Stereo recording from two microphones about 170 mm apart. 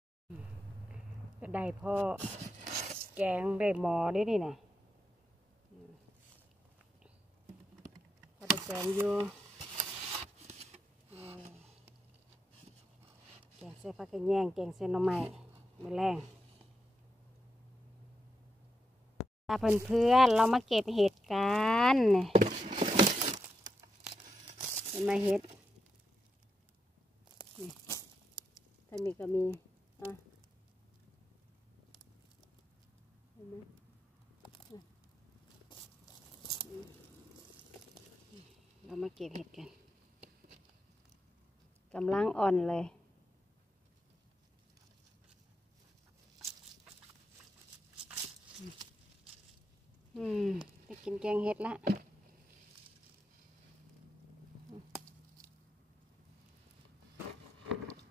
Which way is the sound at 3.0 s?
10° right (ahead or behind).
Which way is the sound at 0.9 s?
10° right (ahead or behind).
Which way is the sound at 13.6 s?
5° right (ahead or behind).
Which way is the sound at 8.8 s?
15° right (ahead or behind).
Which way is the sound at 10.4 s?
40° right (ahead or behind).